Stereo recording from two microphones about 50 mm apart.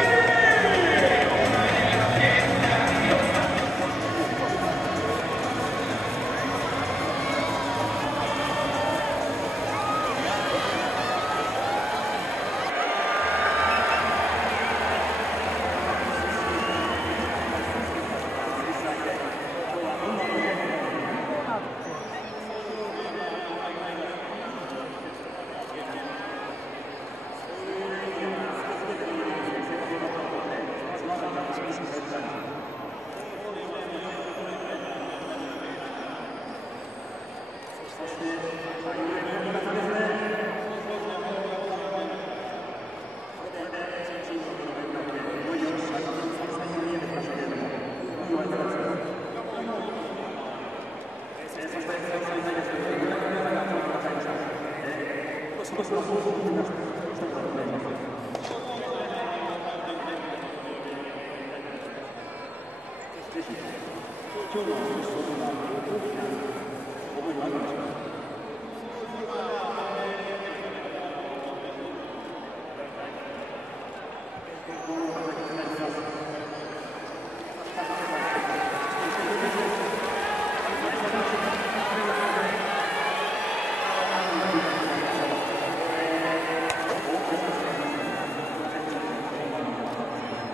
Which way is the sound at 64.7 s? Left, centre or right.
Right.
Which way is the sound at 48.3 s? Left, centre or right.
Centre.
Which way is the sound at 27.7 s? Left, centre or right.
Centre.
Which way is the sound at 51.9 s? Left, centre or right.
Centre.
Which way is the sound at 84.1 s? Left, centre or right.
Right.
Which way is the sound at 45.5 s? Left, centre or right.
Centre.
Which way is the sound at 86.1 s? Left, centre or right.
Right.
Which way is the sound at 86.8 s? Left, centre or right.
Centre.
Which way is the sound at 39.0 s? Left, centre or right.
Centre.